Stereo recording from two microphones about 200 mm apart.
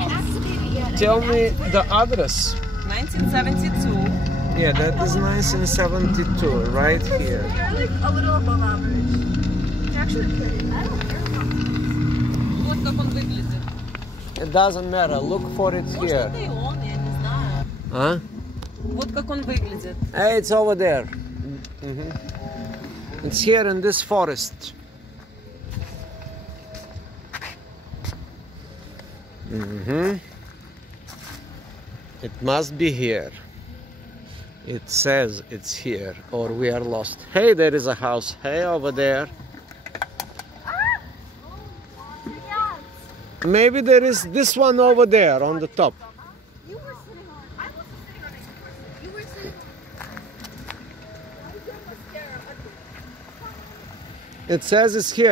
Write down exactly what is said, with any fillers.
Tell me the address. nineteen seventy-two. Yeah, that is nineteen seventy-two, right here. Yeah, like a little above average. It's actually pretty. I don't care. Вот как он выглядит. It doesn't matter. Look for it here. Может, это и он, я не знаю. А? Вот как он выглядит. Hey, it's over there. Mm-hmm. It's here in this forest. Mm-hmm. It must be here. It says it's here, or we are lost. Hey, there is a house. Hey, over there. Maybe there is this one over there on the top. You were sitting on. I wasn't sitting on it. You were sitting on. It says it's here.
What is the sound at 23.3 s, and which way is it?
Speech, 25° right (ahead or behind).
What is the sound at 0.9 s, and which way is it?
Speech, 5° right (ahead or behind).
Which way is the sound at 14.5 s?
25° left (ahead or behind).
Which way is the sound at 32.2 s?
Centre (ahead or behind).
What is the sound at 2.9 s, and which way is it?
A woman's voice, 50° right (ahead or behind).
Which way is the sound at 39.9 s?
15° left (ahead or behind).